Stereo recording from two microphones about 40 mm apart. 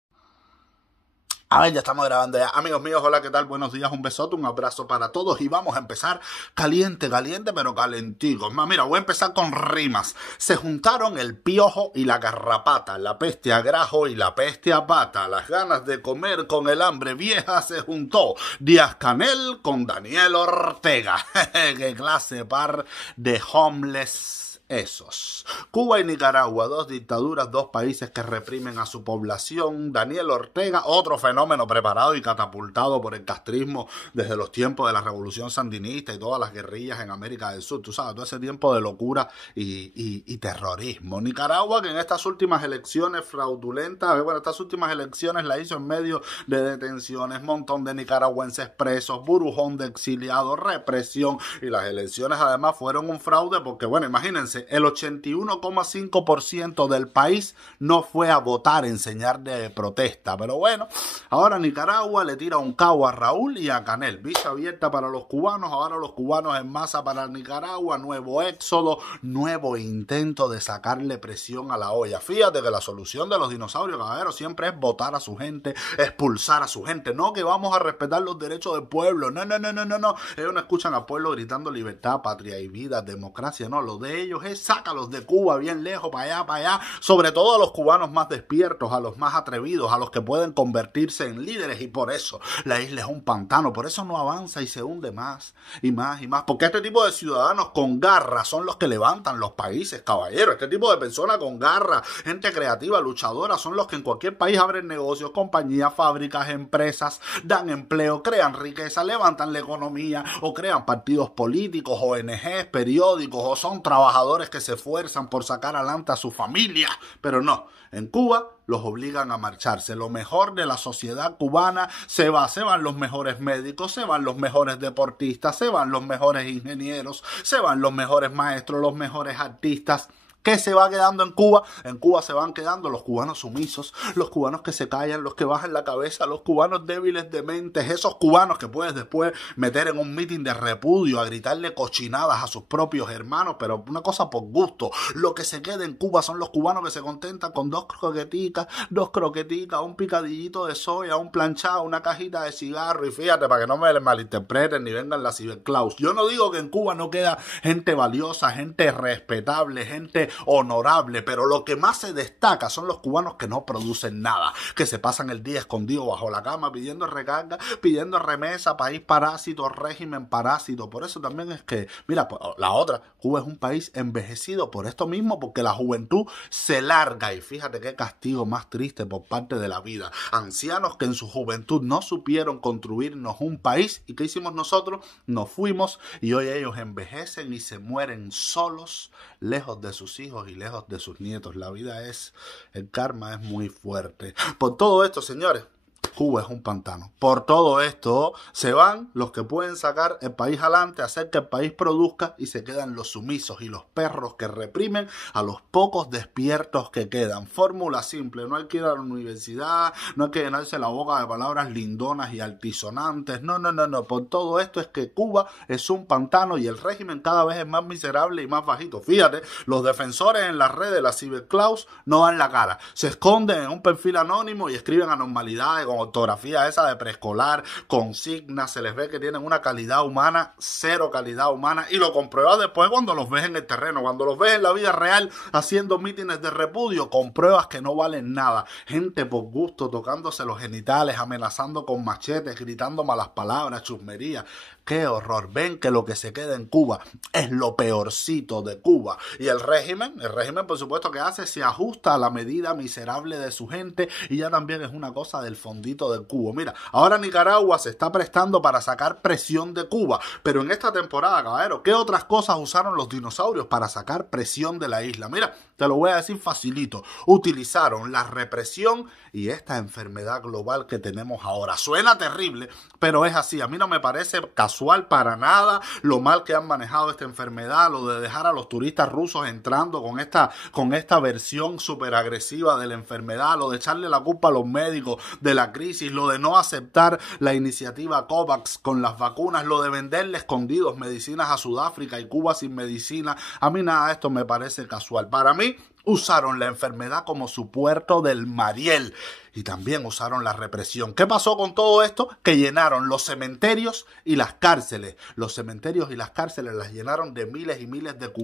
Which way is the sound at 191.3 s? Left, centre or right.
Centre.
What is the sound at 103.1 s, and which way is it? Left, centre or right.
Speech, centre.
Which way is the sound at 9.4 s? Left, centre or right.
Right.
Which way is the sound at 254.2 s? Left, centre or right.
Right.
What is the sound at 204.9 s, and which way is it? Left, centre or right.
Speech, centre.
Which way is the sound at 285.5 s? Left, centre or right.
Centre.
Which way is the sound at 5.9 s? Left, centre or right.
Centre.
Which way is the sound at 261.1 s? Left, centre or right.
Centre.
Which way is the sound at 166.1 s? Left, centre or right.
Centre.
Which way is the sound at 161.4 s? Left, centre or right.
Centre.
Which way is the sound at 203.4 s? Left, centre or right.
Right.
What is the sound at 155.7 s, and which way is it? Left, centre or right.
Speech, centre.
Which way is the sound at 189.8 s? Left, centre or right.
Centre.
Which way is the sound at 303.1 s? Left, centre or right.
Centre.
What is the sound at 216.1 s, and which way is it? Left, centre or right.
Speech, right.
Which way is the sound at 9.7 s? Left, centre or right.
Centre.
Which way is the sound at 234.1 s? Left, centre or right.
Centre.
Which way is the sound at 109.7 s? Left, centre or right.
Right.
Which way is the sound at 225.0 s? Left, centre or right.
Right.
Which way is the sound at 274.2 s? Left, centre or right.
Centre.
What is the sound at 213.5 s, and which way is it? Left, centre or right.
Speech, right.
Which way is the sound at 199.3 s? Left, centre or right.
Centre.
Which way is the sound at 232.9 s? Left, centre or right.
Right.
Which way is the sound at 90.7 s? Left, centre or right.
Centre.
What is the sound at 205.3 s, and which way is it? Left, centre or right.
Speech, centre.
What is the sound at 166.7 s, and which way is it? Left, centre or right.
Speech, centre.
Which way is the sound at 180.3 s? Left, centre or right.
Centre.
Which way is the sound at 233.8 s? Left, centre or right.
Centre.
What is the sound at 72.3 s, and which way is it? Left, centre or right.
Speech, centre.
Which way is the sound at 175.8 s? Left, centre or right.
Right.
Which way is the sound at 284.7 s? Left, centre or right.
Right.